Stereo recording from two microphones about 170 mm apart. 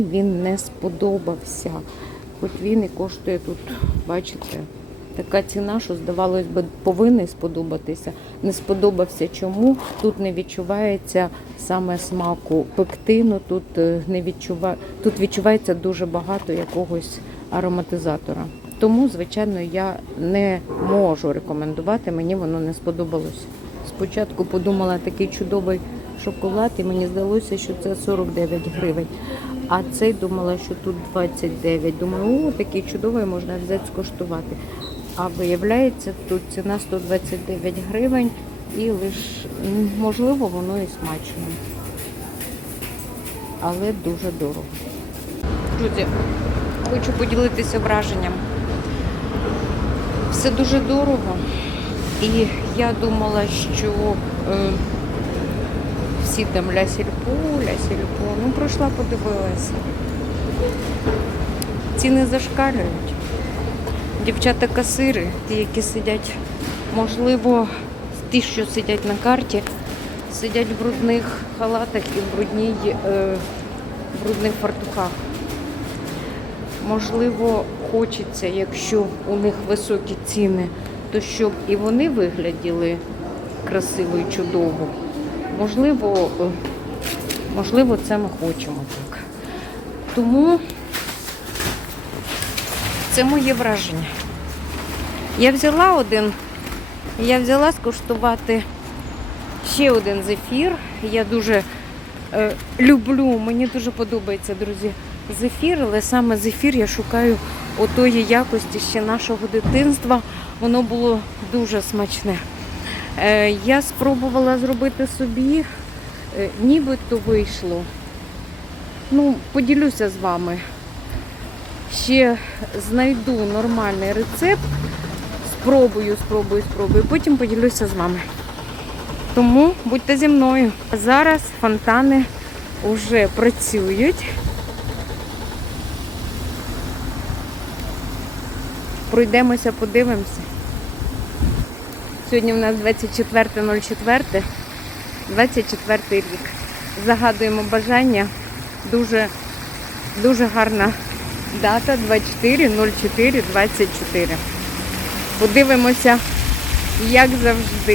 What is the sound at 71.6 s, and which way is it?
Speech, 5° left (ahead or behind).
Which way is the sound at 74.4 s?
10° left (ahead or behind).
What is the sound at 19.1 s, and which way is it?
A woman's voice, 5° right (ahead or behind).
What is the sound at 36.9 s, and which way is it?
A woman's voice, 10° right (ahead or behind).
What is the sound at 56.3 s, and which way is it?
Speech, 5° right (ahead or behind).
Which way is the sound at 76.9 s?
5° left (ahead or behind).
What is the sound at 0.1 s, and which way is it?
A woman's voice, 20° right (ahead or behind).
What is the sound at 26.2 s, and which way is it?
A woman's voice, 25° right (ahead or behind).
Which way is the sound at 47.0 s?
Centre (ahead or behind).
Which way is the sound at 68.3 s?
5° right (ahead or behind).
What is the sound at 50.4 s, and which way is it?
Speech, 5° right (ahead or behind).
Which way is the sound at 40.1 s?
15° right (ahead or behind).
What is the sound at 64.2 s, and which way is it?
Speech, 10° right (ahead or behind).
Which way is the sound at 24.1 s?
5° right (ahead or behind).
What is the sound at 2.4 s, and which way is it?
A woman's voice, 20° right (ahead or behind).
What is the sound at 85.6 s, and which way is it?
Speech, 5° right (ahead or behind).